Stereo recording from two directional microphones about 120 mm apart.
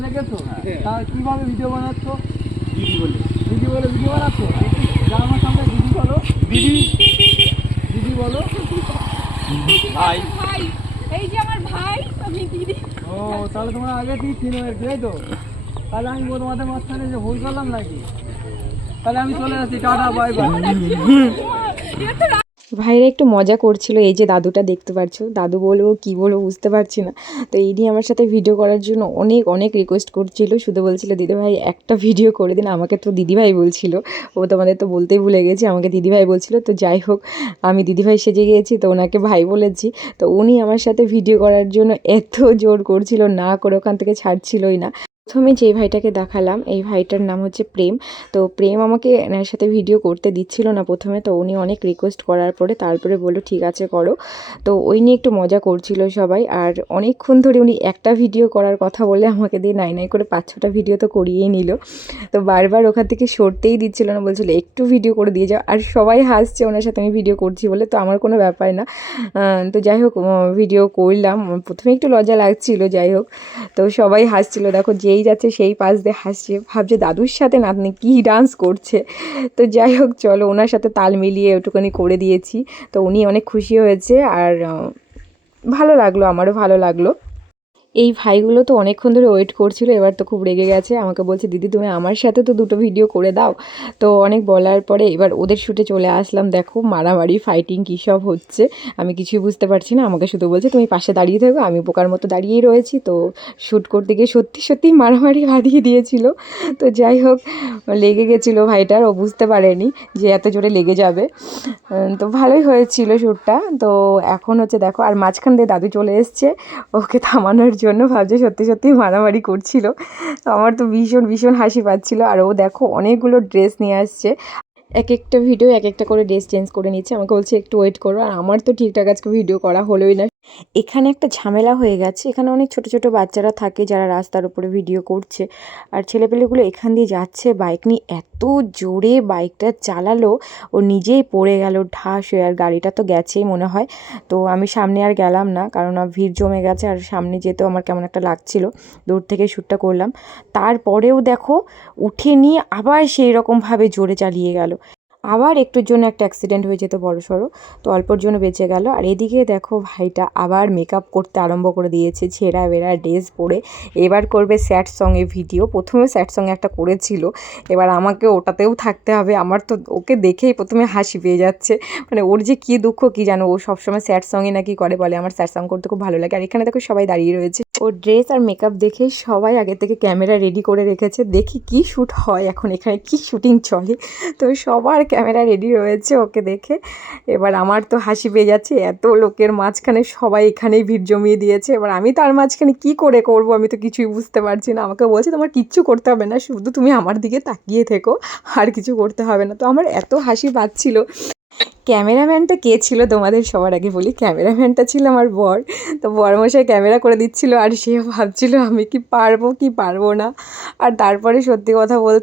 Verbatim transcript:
দেখেছো? তা কিভাবে ভিডিও বানাচ্ছ? দিদি বলে দিদি বলে ভিডিও বানাচ্ছ? আমার সামনে দিদি বলো, দিদি দিদি বলো। ভাই ভাই এই যে আমার ভাই, আমি দিদি। ও তাহলে তোমরা আগে কি চিনো একটু, তাই তো? তাহলে আমি তোমাদের মাঝখানে যে ভুল করলাম নাকি? তাহলে আমি চলে আসি, টাটা বাই বাই। ভাইরা একটু মজা করছিল, এই যে দাদুটা দেখতে পাচ্ছ, দাদু বলবো কি বলবো বুঝতে পারছি না। তো এই নিয়ে আমার সাথে ভিডিও করার জন্য অনেক অনেক রিকোয়েস্ট করছিল, শুধু বলছিল দিদিভাই একটা ভিডিও করে দিন। আমাকে তো দিদিভাই বলছিল, ও তোমাদের তো বলতেই ভুলে গেছি, আমাকে দিদিভাই বলছিল। তো যাই হোক, আমি দিদিভাই সেজে গিয়েছি, তো ওনাকে ভাই বলেছি। তো উনি আমার সাথে ভিডিও করার জন্য এত জোর করছিল, না করে ওখান থেকে ছাড়ছিলই না। প্রথমে যে ভাইটাকে দেখালাম, এই ভাইটার নাম হচ্ছে প্রেম। তো প্রেম আমাকে এনার সাথে ভিডিও করতে দিচ্ছিল না প্রথমে, তো উনি অনেক রিকোয়েস্ট করার পরে তারপরে বললো ঠিক আছে করো। তো ওই নিয়ে একটু মজা করছিল সবাই। আর অনেকক্ষণ ধরে উনি একটা ভিডিও করার কথা বলে আমাকে দিয়ে নাই নাই করে পাঁচ ছটা ভিডিও তো করিয়েই নিল। তো বারবার ওখান থেকে সরতেই দিচ্ছিল না, বলছিল একটু ভিডিও করে দিয়ে যাও। আর সবাই হাসছে ওনার সাথে আমি ভিডিও করছি বলে, তো আমার কোনো ব্যাপার না। তো যাই হোক, ভিডিও করলাম। প্রথমে একটু লজ্জা লাগছিল, যাই হোক। তো সবাই হাসছিল, দেখো যেই যাচ্ছে সেই পাশ দিয়ে হাসছে, ভাবছে দাদুর সাথে নাতনি কী ডান্স করছে। তো যাই হোক, চলো ওনার সাথে তাল মিলিয়ে ওটুখানি করে দিয়েছি। তো উনি অনেক খুশি হয়েছে, আর ভালো লাগলো, আমারও ভালো লাগলো। এই ভাইগুলো তো অনেকক্ষণ ধরে ওয়েট করছিল, এবার তো খুব রেগে গেছে, আমাকে বলছে দিদি তুমি আমার সাথে তো দুটো ভিডিও করে দাও। তো অনেক বলার পরে এবার ওদের শুটে চলে আসলাম। দেখো মারামারি ফাইটিং কী সব হচ্ছে, আমি কিছুই বুঝতে পারছি না। আমাকে শুধু বলছে তুমি পাশে দাঁড়িয়ে থাকো, আমি বোকার মতো দাঁড়িয়েই রয়েছি। তো শ্যুট করতে গিয়ে সত্যি সত্যি মারামারি বাঁধিয়ে দিয়েছিল। তো যাই হোক, লেগে গেছিলো ভাইটার, ও বুঝতে পারেনি যে এত জোরে লেগে যাবে। তো ভালোই হয়েছিল শ্যুটটা। তো এখন হচ্ছে দেখো, আর মাঝখান দিয়ে দাদু চলে এসছে ওকে থামানোর জন্য, ভাবছে সত্যি সত্যি মারামারি করছিল। তো আমার তো ভীষণ ভীষণ হাসি পাচ্ছিল। আর ও দেখো অনেকগুলো ড্রেস নিয়ে আসছে, এক একটা ভিডিও এক একটা করে ড্রেস চেঞ্জ করে নিচ্ছে। আমাকে বলছে একটু ওয়েট করো, আর আমার তো ঠিকঠাক আজকে ভিডিও করা হলোই না। এখানে একটা ঝামেলা হয়ে গেছে, এখানে অনেক ছোট ছোট বাচ্চারা থাকে যারা রাস্তার উপরে ভিডিও করছে, আর ছেলেপেলেগুলো এখান দিয়ে যাচ্ছে বাইক নিয়ে, এত জোরে বাইকটা চালালো ও নিজেই পড়ে গেল ঠাস হয়ে। আর গাড়িটা তো গেছেই মনে হয়। তো আমি সামনে আর গেলাম না, কারণ ভিড় জমে গেছে, আর সামনে যেতেও আমার কেমন একটা লাগছিল। দূর থেকে শ্যুটটা করলাম। তারপরেও দেখো উঠে নিয়ে আবার সেই রকমভাবে জোরে চালিয়ে গেল। আবার একটুর জন্য একটা অ্যাক্সিডেন্ট হয়ে যেত বড় সড়ো, তো অল্পর জন্য বেঁচে গেল। আর এদিকে দেখো ভাইটা আবার মেকআপ করতে আরম্ভ করে দিয়েছে, ছেঁড়া বেড়া ড্রেস পরে। এবার করবে স্যাড সঙ্গে ভিডিও। প্রথমে স্যাড সঙ্গে একটা করেছিল, এবার আমাকে ওটাতেও থাকতে হবে। আমার তো ওকে দেখেই প্রথমে হাসি পেয়ে যাচ্ছে, মানে ওর যে কী দুঃখ কী জানো, ও সবসময় স্যাড সঙ্গে নাকি করে বলে। আমার স্যাড সং করতে খুব ভালো লাগে। আর এখানে দেখো সবাই দাঁড়িয়ে রয়েছে, ওর ড্রেস আর মেকআপ দেখে সবাই আগে থেকে ক্যামেরা রেডি করে রেখেছে। দেখি কি শ্যুট হয় এখন, এখানে কি শুটিং চলে। তো সবার ক্যামেরা রেডি রয়েছে ওকে দেখে। এবার আমার তো হাসি পেয়ে যাচ্ছে, এত লোকের মাঝখানে সবাই এখানেই ভিড় জমিয়ে দিয়েছে। এবার আমি তার মাঝখানে কি করে করব, আমি তো কিছুই বুঝতে পারছি না। আমাকে বলছে তোমার কিচ্ছু করতে হবে না, শুধু তুমি আমার দিকে তাকিয়ে থেকো, আর কিছু করতে হবে না। তো আমার এত হাসি পাচ্ছিল। ক্যামেরাম্যানটা কে ছিল তোমাদের সবার আগে বলি, ক্যামেরাম্যানটা ছিল আমার বর। তো বরমশাই ক্যামেরা করে দিচ্ছিল, আর সে ভাবছিল আমি কি পারবো কি পারবো না। আর তারপরে সত্যি কথা বলতে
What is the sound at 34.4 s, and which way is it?
Speech, 20° right (ahead or behind).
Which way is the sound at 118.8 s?
20° left (ahead or behind).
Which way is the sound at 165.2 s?
20° right (ahead or behind).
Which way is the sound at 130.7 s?
55° right (ahead or behind).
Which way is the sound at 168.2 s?
5° left (ahead or behind).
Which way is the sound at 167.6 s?
15° right (ahead or behind).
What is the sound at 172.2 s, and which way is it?
Speech, 10° left (ahead or behind).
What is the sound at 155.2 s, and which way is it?
Speech, 35° right (ahead or behind).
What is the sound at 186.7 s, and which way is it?
Speech, centre (ahead or behind).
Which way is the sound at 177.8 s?
45° right (ahead or behind).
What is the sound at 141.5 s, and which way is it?
Speech, 20° right (ahead or behind).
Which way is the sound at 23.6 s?
40° right (ahead or behind).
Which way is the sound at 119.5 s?
10° right (ahead or behind).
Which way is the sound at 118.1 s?
10° right (ahead or behind).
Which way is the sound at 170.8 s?
25° right (ahead or behind).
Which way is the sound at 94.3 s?
40° right (ahead or behind).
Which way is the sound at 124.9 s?
45° right (ahead or behind).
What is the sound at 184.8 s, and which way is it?
Speech, 15° right (ahead or behind).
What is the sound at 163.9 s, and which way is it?
Speech, 20° right (ahead or behind).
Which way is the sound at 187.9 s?
20° right (ahead or behind).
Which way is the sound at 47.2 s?
35° right (ahead or behind).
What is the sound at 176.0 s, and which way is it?
Speech, 20° right (ahead or behind).